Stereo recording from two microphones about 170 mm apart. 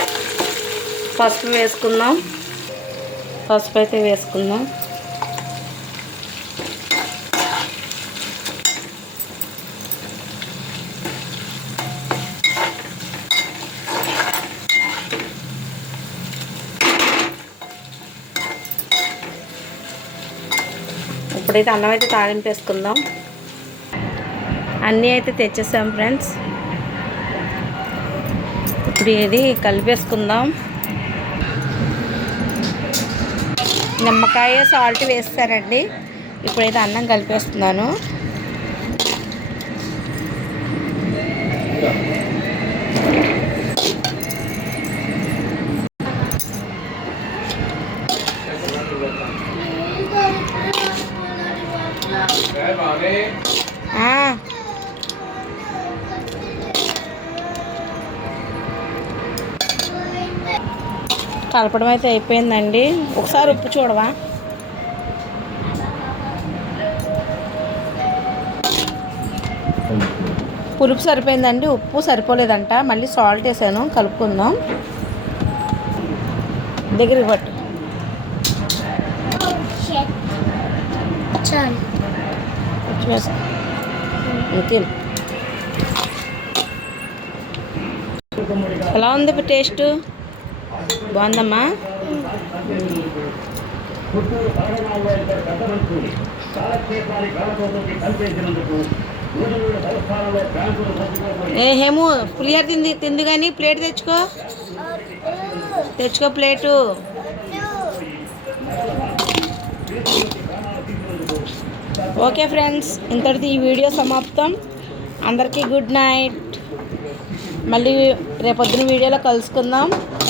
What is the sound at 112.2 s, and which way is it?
A woman's voice, 35° left (ahead or behind).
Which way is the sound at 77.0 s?
30° left (ahead or behind).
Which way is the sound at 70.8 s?
25° left (ahead or behind).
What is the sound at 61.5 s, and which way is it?
A woman's voice, 30° left (ahead or behind).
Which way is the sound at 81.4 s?
50° left (ahead or behind).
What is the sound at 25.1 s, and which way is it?
Speech, 10° left (ahead or behind).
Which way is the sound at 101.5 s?
30° left (ahead or behind).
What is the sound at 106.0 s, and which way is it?
A woman's voice, 40° left (ahead or behind).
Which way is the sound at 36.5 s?
30° left (ahead or behind).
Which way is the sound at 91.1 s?
40° left (ahead or behind).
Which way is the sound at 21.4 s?
10° left (ahead or behind).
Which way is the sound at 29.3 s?
15° left (ahead or behind).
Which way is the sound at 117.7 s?
30° left (ahead or behind).